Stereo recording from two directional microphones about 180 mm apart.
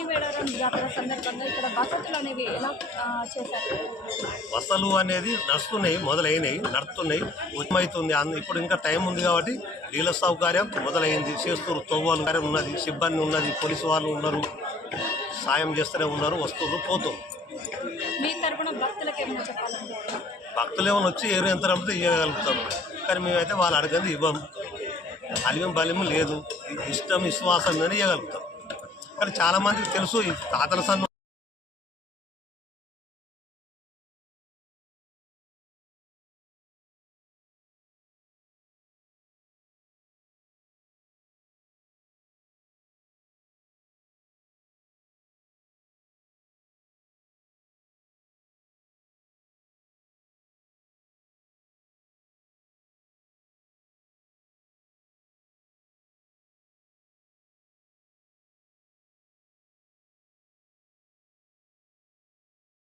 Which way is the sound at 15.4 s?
5° left (ahead or behind).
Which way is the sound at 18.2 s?
35° left (ahead or behind).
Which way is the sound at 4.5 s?
15° left (ahead or behind).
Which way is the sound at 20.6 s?
Centre (ahead or behind).